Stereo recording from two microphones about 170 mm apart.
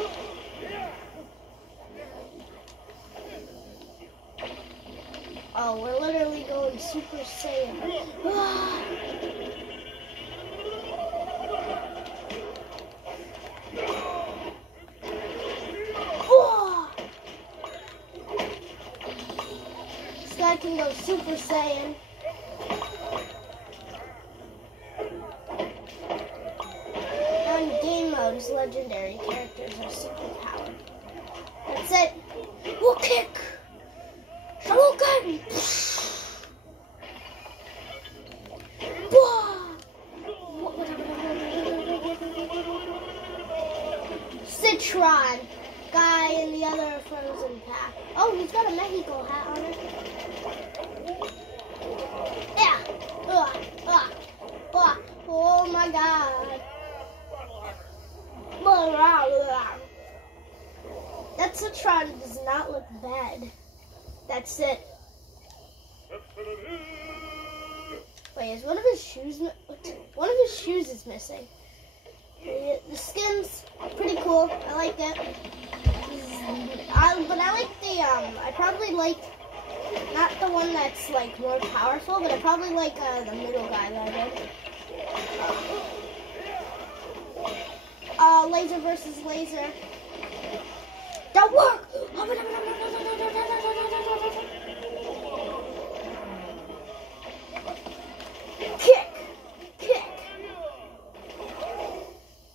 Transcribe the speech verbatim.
Oh, we're literally going Super Saiyan. This guy can go Super Saiyan. On game modes, legendary characters are superpowered. That's it. We'll kick. Hadouken! Citron, guy in the other frozen pack. Oh, he's got a Mexico hat on it. Yeah. Ugh. Ugh. Ugh. Oh my God. That Citron does not look bad. That's it. Wait, is one of his shoes? One of his shoes is missing. The skin's pretty cool. I like it. I, but I like the um. I probably like not the one that's like more powerful, but I probably like uh, the middle guy that I did. Uh, laser versus laser. That work. Kick! Kick!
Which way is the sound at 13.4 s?
Centre (ahead or behind).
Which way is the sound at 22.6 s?
Centre (ahead or behind).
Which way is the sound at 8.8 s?
5° right (ahead or behind).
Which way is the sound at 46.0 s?
25° left (ahead or behind).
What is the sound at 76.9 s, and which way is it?
A child's voice, 25° left (ahead or behind).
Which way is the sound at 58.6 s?
25° left (ahead or behind).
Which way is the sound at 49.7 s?
5° right (ahead or behind).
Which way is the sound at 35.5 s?
25° left (ahead or behind).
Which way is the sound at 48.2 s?
30° left (ahead or behind).